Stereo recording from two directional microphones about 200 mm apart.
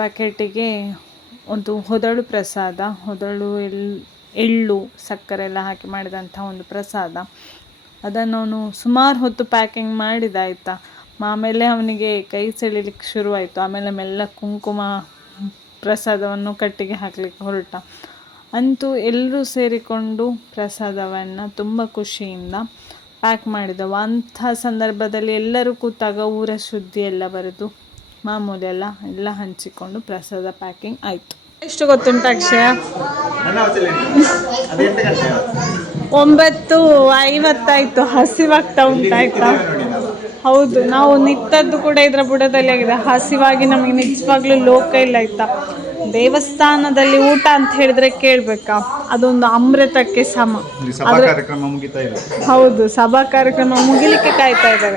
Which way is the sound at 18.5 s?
20° left (ahead or behind).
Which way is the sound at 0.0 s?
20° left (ahead or behind).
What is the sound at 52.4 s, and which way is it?
A woman's voice, 10° right (ahead or behind).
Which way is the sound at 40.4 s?
5° right (ahead or behind).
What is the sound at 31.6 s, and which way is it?
A woman's voice, centre (ahead or behind).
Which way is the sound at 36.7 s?
10° right (ahead or behind).